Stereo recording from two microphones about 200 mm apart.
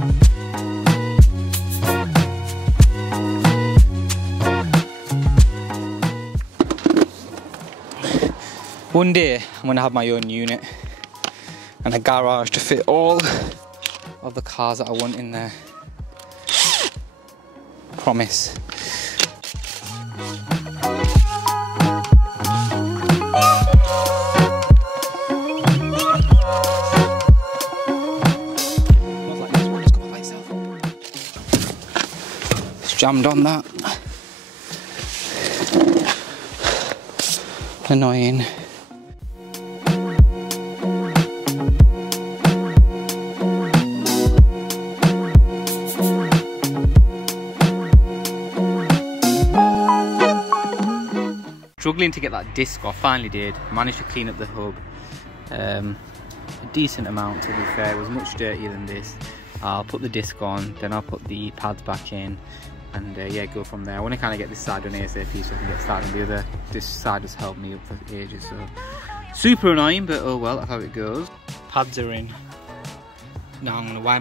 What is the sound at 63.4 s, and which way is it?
Speech, 10° right (ahead or behind).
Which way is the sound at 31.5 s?
5° right (ahead or behind).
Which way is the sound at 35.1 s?
10° right (ahead or behind).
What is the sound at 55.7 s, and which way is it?
Speech, 15° right (ahead or behind).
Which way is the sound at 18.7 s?
5° right (ahead or behind).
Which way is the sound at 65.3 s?
55° right (ahead or behind).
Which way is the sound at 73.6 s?
40° right (ahead or behind).